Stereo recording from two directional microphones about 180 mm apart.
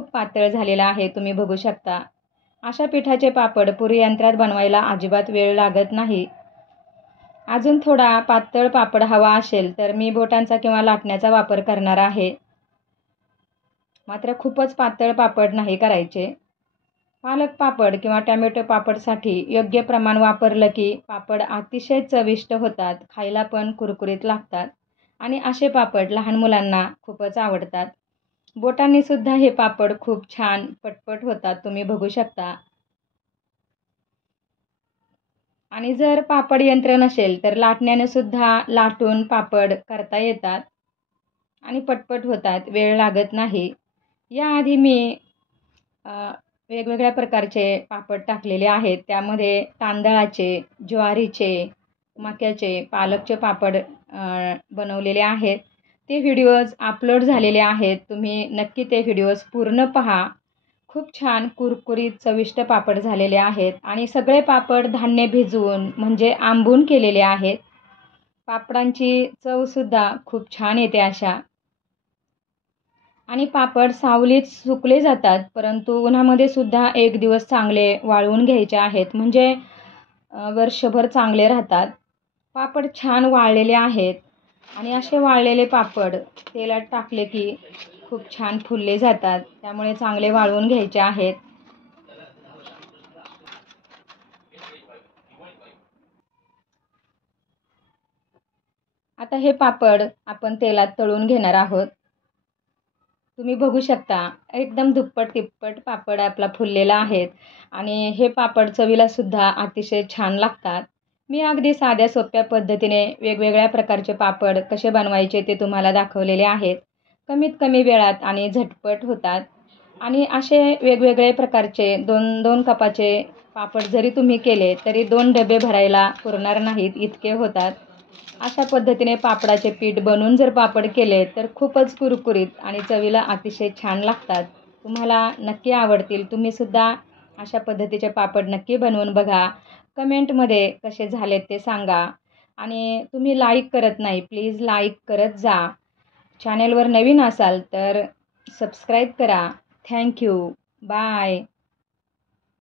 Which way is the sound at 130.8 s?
35° left (ahead or behind).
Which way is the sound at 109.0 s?
35° left (ahead or behind).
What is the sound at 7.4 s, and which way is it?
Speech, 40° left (ahead or behind).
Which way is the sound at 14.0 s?
35° left (ahead or behind).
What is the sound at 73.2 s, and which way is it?
Speech, 35° left (ahead or behind).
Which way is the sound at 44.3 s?
40° left (ahead or behind).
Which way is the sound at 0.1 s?
35° left (ahead or behind).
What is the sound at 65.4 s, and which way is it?
Speech, 35° left (ahead or behind).